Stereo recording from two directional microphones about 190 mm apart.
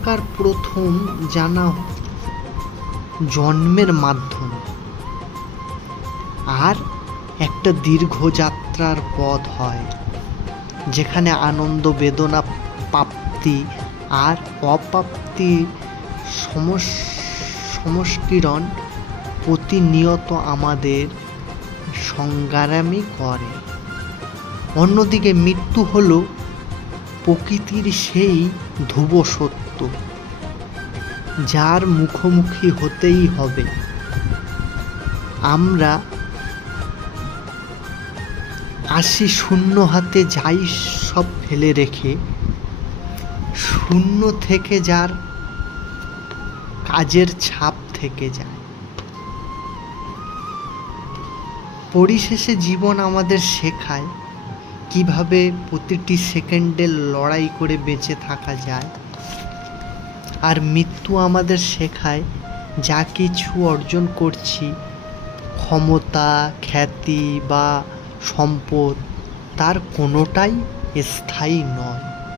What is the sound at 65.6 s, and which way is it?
Speech, 30° left (ahead or behind).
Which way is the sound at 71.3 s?
25° left (ahead or behind).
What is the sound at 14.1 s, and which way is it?
Speech, 35° left (ahead or behind).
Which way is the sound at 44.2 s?
55° left (ahead or behind).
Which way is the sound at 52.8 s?
45° left (ahead or behind).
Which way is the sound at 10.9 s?
40° left (ahead or behind).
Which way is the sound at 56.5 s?
45° left (ahead or behind).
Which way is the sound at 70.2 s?
40° left (ahead or behind).